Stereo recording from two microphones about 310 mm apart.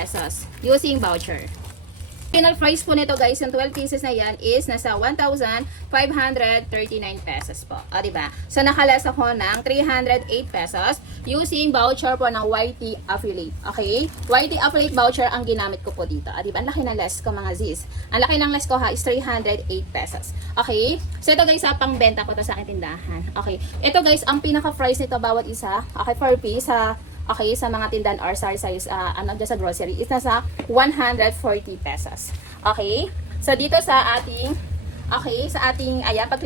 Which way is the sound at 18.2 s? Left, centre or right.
Centre.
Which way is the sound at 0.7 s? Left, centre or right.
Right.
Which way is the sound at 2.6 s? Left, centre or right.
Right.